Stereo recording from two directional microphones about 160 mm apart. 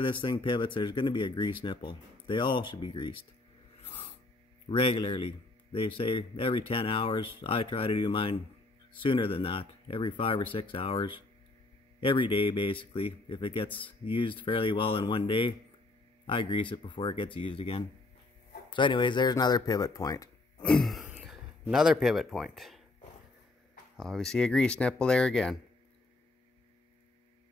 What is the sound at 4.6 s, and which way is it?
Speech, 35° left (ahead or behind).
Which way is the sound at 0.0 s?
30° left (ahead or behind).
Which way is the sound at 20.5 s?
5° left (ahead or behind).